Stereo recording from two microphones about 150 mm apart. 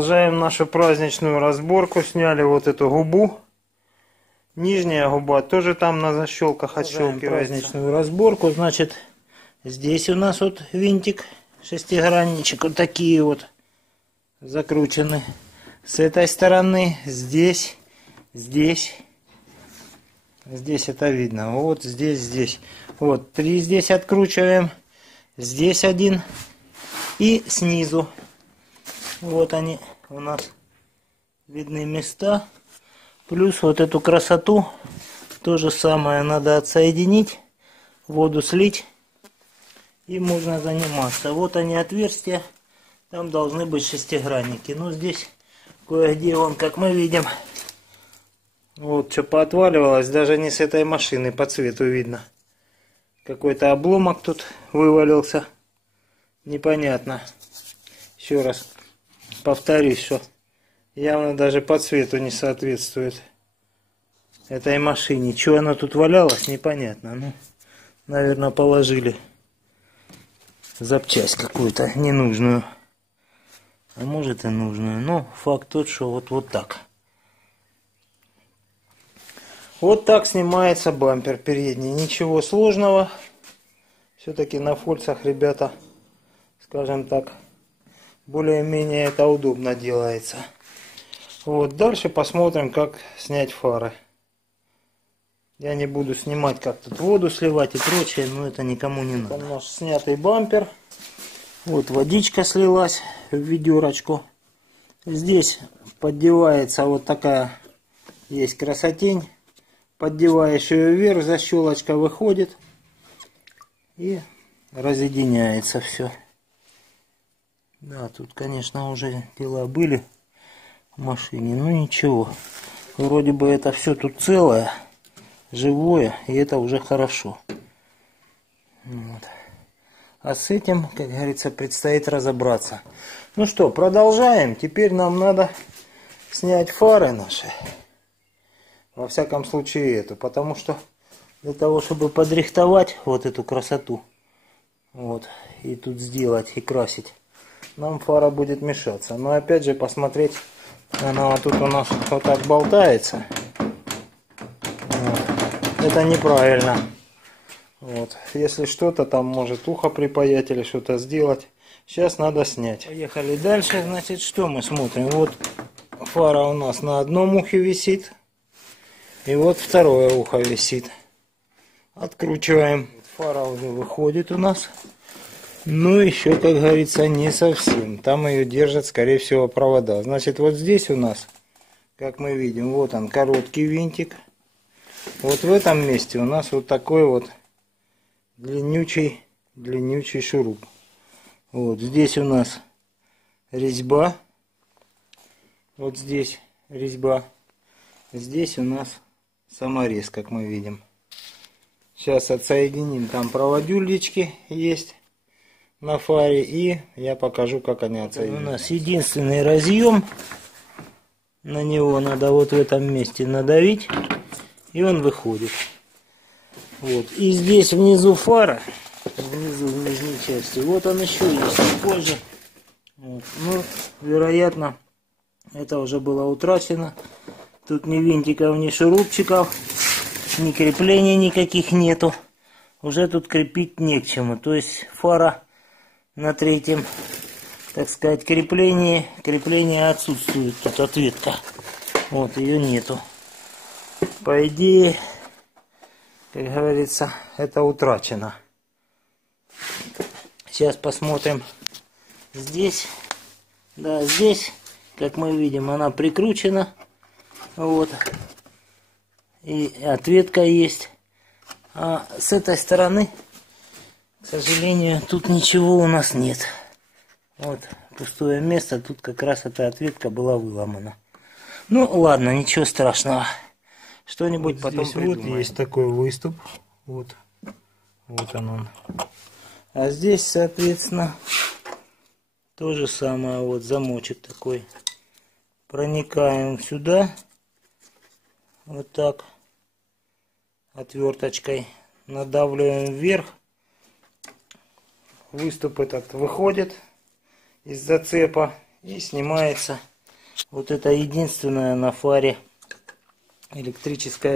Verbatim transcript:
Продолжаем нашу праздничную разборку. Сняли вот эту губу. Нижняя губа тоже там на защелках отщелкивается. Праздничную разборку. Значит, здесь у нас вот винтик, шестигранничек. Вот такие вот закручены. С этой стороны, здесь, здесь. Здесь это видно. Вот здесь, здесь. Вот, три здесь откручиваем. Здесь один. И снизу. Вот они у нас видны места. Плюс вот эту красоту то же самое надо отсоединить, воду слить, и можно заниматься. Вот они отверстия, там должны быть шестигранники. Но здесь кое-где, вон, как мы видим, вот что поотваливалось, даже не с этой машины, по цвету видно. Какой-то обломок тут вывалился, непонятно. Еще раз повторюсь, что явно даже по цвету не соответствует этой машине. Что она тут валялась, непонятно. Ну, наверное, положили запчасть какую-то ненужную. А может и нужную. Но факт тот, что вот, вот так. Вот так снимается бампер передний. Ничего сложного. Все-таки на фольцах, ребята, скажем так, более-менее это удобно делается. Вот, дальше посмотрим, как снять фары. Я не буду снимать, как тут воду сливать и прочее, но это никому не надо. Наш снятый бампер. Вот водичка слилась в ведерочку. Здесь поддевается вот такая, есть красотень. Поддеваешь ее вверх, защелочка выходит и разъединяется все. Да, тут, конечно, уже дела были в машине, но ничего. Вроде бы это все тут целое, живое, и это уже хорошо. Вот. А с этим, как говорится, предстоит разобраться. Ну что, продолжаем. Теперь нам надо снять фары наши. Во всяком случае эту, потому что для того, чтобы подрихтовать вот эту красоту, вот, и тут сделать, и красить, нам фара будет мешаться. Но опять же посмотреть, она вот тут у нас вот так болтается. Вот. Это неправильно. Вот. Если что-то там может ухо припаять или что-то сделать, сейчас надо снять. Поехали дальше. Значит, что мы смотрим? Вот фара у нас на одном ухе висит. И вот второе ухо висит. Откручиваем. Фара уже выходит у нас. Но еще, как говорится, не совсем. Там ее держат, скорее всего, провода. Значит, вот здесь у нас, как мы видим, вот он, короткий винтик. Вот в этом месте у нас вот такой вот длиннючий, длиннючий шуруп. Вот здесь у нас резьба. Вот здесь резьба. Здесь у нас саморез, как мы видим. Сейчас отсоединим. Там проводюлечки есть на фаре. И я покажу, как они отсоединяются. У нас единственный разъем. На него надо вот в этом месте надавить. И он выходит. Вот. И здесь внизу фара. Внизу, в нижней части. Вот он еще есть позже. Вот. Ну, вероятно, это уже было утрачено. Тут ни винтиков, ни шурупчиков, ни креплений никаких нету. Уже тут крепить не к чему. То есть фара на третьем, так сказать, креплении. Крепление отсутствует. Тут ответка. Вот, ее нету. По идее, как говорится, это утрачено. Сейчас посмотрим здесь. Да, здесь, как мы видим, она прикручена. Вот. И ответка есть. А с этой стороны, к сожалению, тут ничего у нас нет. Вот пустое место. Тут как раз эта ответка была выломана. Ну ладно, ничего страшного. Что-нибудь вот потом придумаем. Вот есть такой выступ. Вот. Вот он он. А здесь, соответственно, то же самое. Вот замочек такой. Проникаем сюда. Вот так. Отверточкой. Надавливаем вверх. Выступ этот выходит из зацепа. И снимается вот это единственное на фаре электрическая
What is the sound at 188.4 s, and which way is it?
Speech, centre (ahead or behind).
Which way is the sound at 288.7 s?
Centre (ahead or behind).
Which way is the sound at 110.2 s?
10° left (ahead or behind).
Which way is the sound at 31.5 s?
5° right (ahead or behind).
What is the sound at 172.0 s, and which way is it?
Speech, 5° right (ahead or behind).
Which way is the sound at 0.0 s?
10° left (ahead or behind).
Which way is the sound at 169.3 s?
Centre (ahead or behind).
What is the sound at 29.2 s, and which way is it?
Speech, 5° right (ahead or behind).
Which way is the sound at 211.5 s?
5° right (ahead or behind).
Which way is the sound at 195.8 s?
10° right (ahead or behind).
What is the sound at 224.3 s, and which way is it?
Speech, 5° left (ahead or behind).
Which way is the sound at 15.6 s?
10° left (ahead or behind).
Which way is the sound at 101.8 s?
15° left (ahead or behind).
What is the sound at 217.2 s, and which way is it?
Speech, 35° left (ahead or behind).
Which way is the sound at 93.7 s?
Centre (ahead or behind).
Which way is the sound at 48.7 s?
25° left (ahead or behind).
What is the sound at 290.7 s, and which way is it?
Speech, centre (ahead or behind).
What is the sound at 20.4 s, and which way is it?
Speech, 5° right (ahead or behind).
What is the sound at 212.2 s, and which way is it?
Speech, 10° left (ahead or behind).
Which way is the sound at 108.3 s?
30° left (ahead or behind).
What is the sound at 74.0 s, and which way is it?
Speech, 10° right (ahead or behind).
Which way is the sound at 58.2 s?
5° right (ahead or behind).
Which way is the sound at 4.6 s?
Centre (ahead or behind).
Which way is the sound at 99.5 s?
35° left (ahead or behind).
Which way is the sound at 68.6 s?
50° left (ahead or behind).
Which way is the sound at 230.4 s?
10° left (ahead or behind).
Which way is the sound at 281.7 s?
5° left (ahead or behind).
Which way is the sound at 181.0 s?
5° left (ahead or behind).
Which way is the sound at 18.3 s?
10° left (ahead or behind).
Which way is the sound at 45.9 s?
15° left (ahead or behind).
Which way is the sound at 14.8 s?
25° left (ahead or behind).